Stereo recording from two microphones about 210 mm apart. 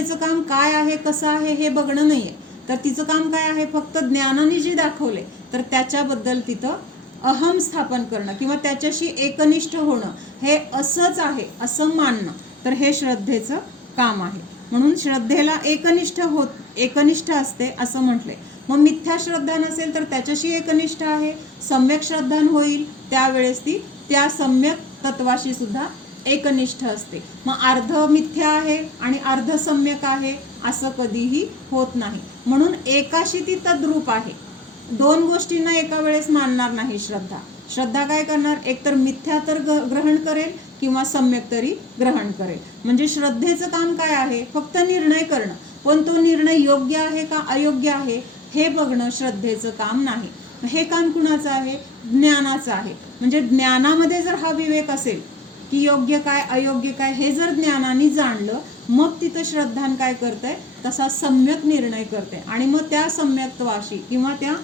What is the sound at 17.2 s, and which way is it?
A woman's voice, 65° right (ahead or behind).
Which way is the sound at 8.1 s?
65° right (ahead or behind).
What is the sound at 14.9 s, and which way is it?
A woman's voice, 15° right (ahead or behind).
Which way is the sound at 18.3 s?
15° right (ahead or behind).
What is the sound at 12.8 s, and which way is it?
A woman's voice, 60° right (ahead or behind).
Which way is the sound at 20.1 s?
15° right (ahead or behind).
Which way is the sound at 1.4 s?
65° right (ahead or behind).